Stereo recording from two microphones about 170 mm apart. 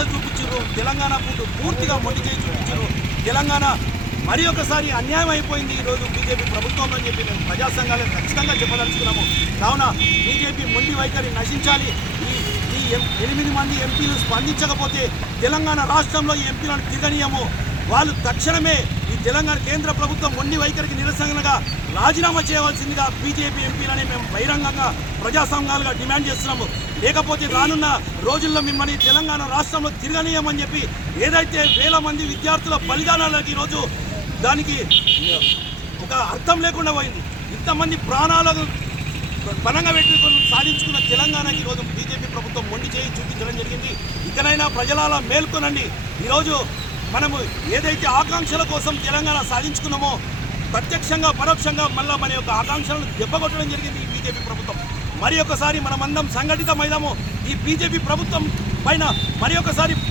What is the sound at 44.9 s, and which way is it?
Speech, 30° left (ahead or behind).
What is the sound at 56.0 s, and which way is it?
Speech, 30° left (ahead or behind).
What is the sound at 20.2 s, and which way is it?
Vehicle, 30° left (ahead or behind).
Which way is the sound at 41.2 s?
10° left (ahead or behind).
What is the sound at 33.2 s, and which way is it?
Speech, 35° left (ahead or behind).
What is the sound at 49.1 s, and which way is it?
Speech, 35° left (ahead or behind).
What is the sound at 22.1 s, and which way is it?
Speech, 30° left (ahead or behind).